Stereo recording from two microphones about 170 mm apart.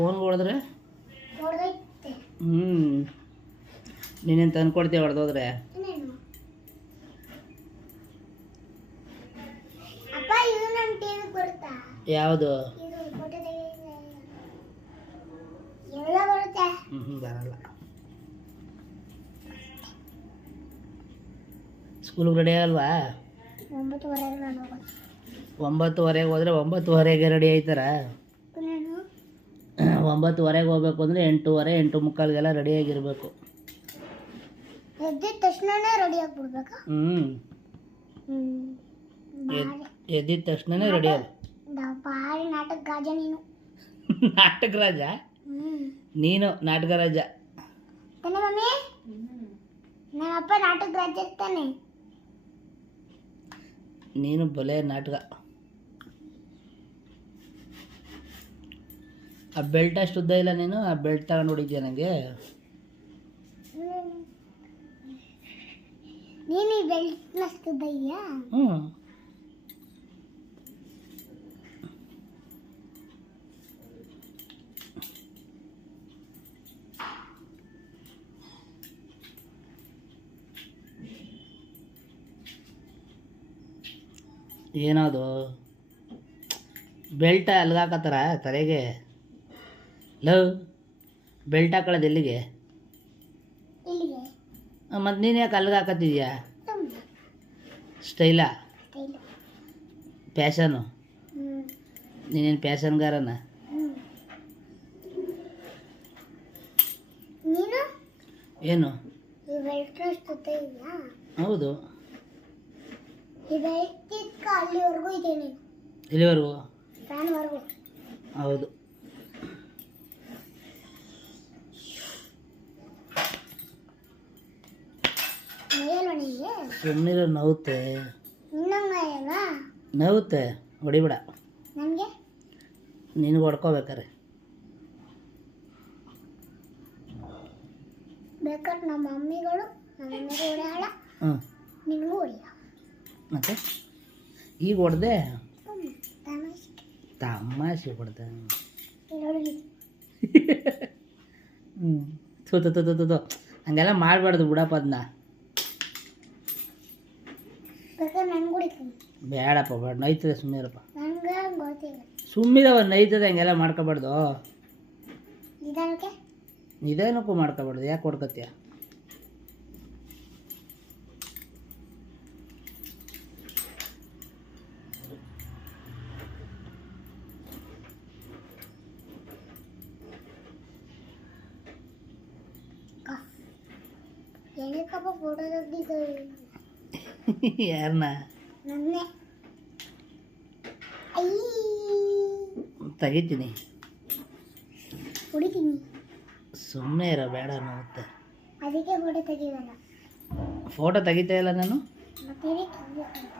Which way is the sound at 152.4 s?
20° right (ahead or behind).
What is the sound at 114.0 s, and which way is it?
Speech, 5° right (ahead or behind).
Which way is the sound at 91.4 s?
5° right (ahead or behind).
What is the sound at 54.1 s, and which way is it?
Speech, 35° right (ahead or behind).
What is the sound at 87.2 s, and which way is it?
Speech, 5° right (ahead or behind).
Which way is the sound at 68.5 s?
40° right (ahead or behind).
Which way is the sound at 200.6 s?
5° right (ahead or behind).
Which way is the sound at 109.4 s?
Centre (ahead or behind).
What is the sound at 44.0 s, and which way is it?
Speech, 35° right (ahead or behind).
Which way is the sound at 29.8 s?
20° right (ahead or behind).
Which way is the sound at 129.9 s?
15° right (ahead or behind).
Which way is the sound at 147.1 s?
15° right (ahead or behind).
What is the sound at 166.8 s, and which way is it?
Speech, 20° right (ahead or behind).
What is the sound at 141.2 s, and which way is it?
Music, 20° right (ahead or behind).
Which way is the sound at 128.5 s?
5° right (ahead or behind).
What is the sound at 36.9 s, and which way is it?
Speech, 20° right (ahead or behind).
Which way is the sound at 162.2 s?
20° right (ahead or behind).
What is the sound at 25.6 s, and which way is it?
Speech, 5° right (ahead or behind).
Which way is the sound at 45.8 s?
35° right (ahead or behind).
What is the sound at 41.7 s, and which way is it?
A child's voice, 10° right (ahead or behind).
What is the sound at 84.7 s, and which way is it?
Speech, 10° right (ahead or behind).